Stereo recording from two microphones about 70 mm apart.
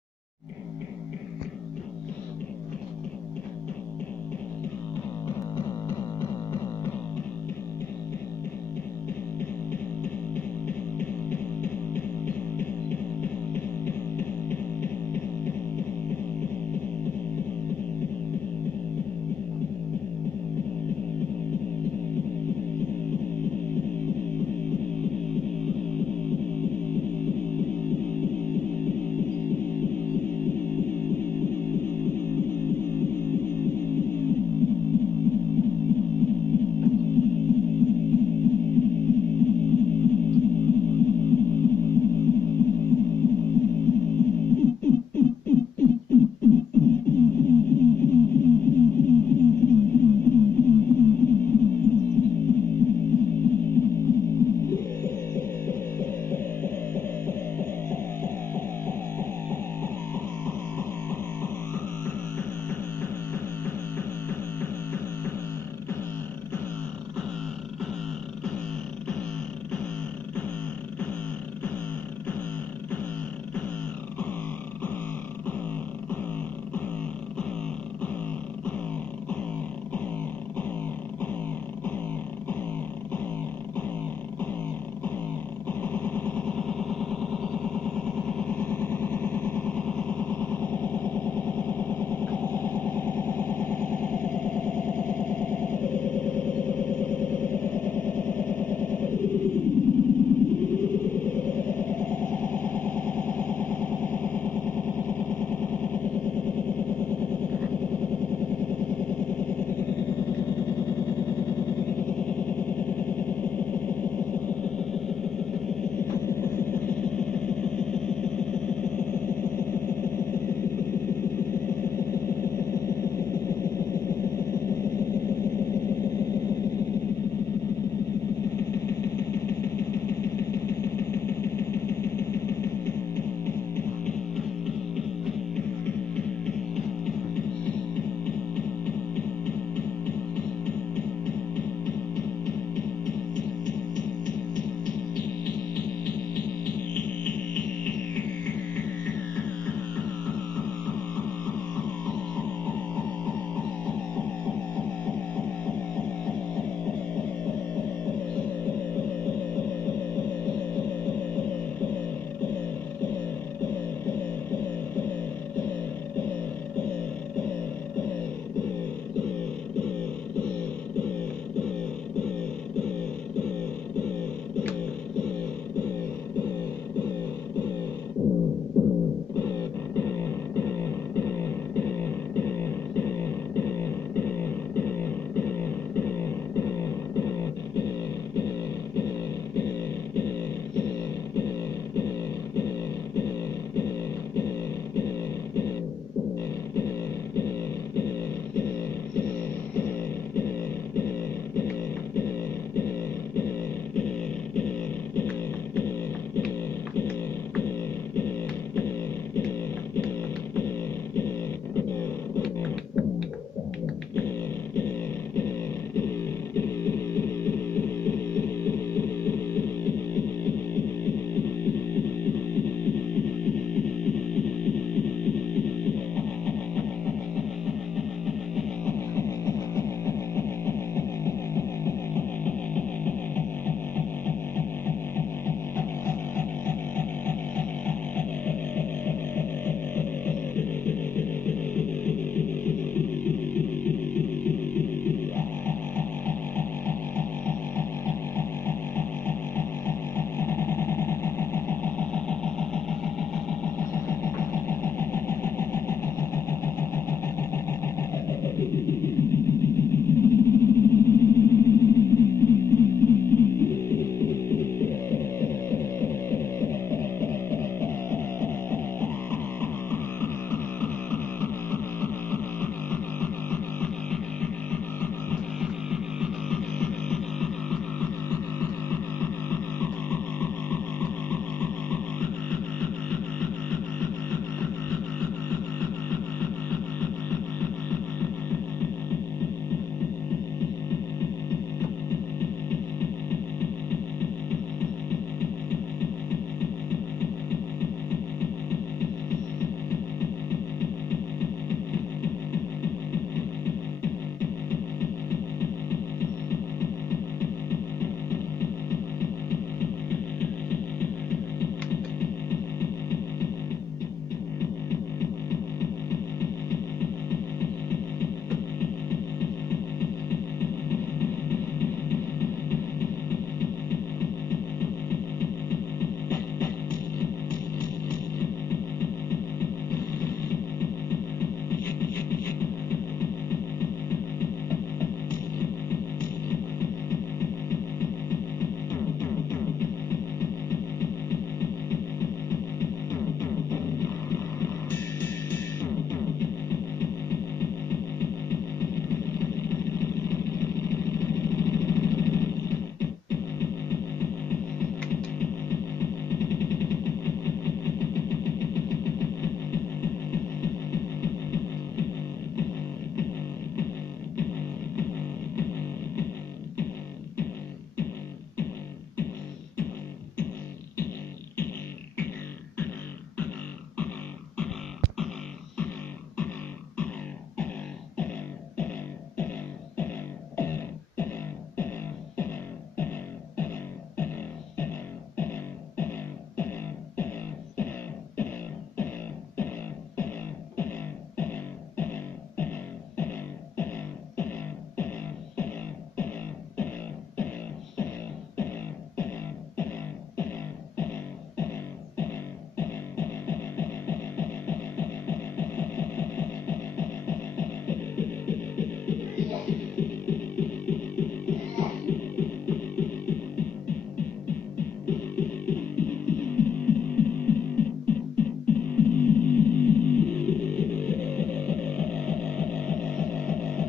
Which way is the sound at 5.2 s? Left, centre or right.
Left.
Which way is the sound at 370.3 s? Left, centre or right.
Left.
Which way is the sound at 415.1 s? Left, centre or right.
Left.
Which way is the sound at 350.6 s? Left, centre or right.
Left.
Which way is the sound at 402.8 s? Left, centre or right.
Left.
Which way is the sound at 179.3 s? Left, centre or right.
Left.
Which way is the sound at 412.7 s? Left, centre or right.
Left.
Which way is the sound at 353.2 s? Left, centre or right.
Left.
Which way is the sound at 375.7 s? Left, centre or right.
Left.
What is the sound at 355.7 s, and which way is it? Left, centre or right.
Music, left.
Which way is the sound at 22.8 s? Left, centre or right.
Left.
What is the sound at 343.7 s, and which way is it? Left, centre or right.
Music, left.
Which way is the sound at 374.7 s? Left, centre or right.
Centre.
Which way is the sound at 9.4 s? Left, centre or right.
Left.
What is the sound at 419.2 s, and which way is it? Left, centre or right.
Music, left.